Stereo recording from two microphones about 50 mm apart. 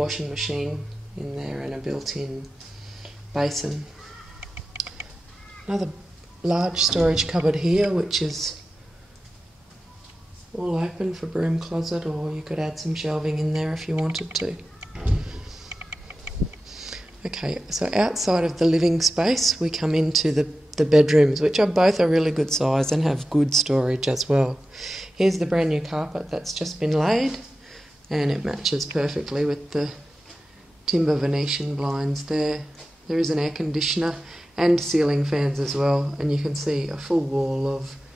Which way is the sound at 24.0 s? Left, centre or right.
Centre.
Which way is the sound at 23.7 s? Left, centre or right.
Centre.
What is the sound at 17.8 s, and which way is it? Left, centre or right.
Speech, centre.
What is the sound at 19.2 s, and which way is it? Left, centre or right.
A man's voice, centre.